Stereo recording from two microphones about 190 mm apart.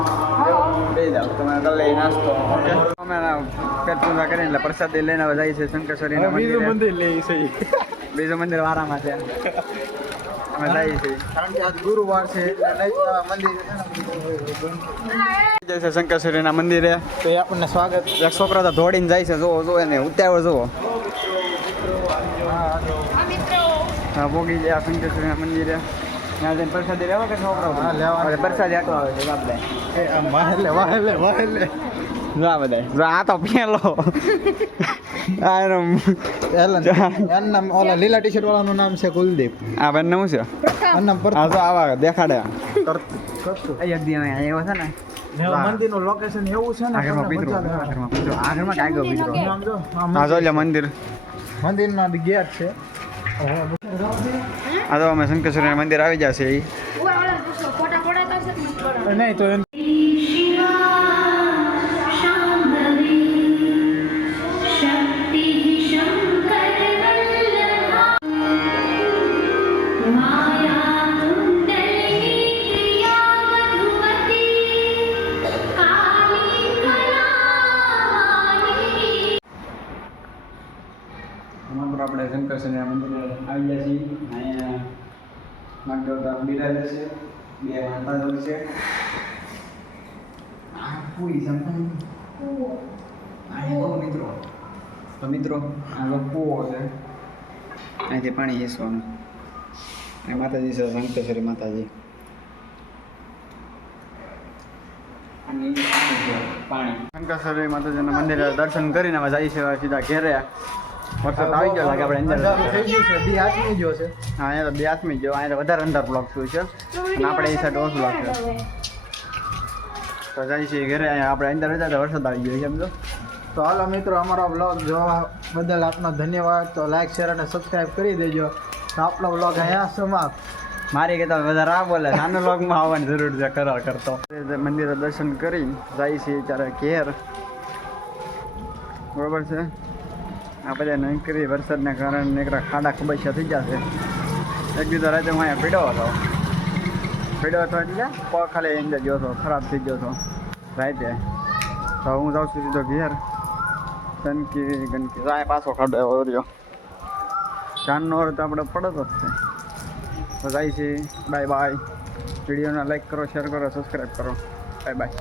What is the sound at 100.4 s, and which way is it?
Speech, 60° right (ahead or behind).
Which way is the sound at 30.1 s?
35° right (ahead or behind).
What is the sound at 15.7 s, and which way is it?
Speech, 10° left (ahead or behind).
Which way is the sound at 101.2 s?
50° right (ahead or behind).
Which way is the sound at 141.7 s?
10° right (ahead or behind).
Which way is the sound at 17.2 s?
30° right (ahead or behind).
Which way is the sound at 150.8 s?
10° right (ahead or behind).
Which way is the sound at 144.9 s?
5° right (ahead or behind).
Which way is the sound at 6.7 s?
30° right (ahead or behind).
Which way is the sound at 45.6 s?
25° right (ahead or behind).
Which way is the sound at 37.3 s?
45° left (ahead or behind).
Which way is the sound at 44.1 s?
Centre (ahead or behind).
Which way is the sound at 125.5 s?
25° right (ahead or behind).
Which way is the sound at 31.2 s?
50° right (ahead or behind).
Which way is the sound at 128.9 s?
15° right (ahead or behind).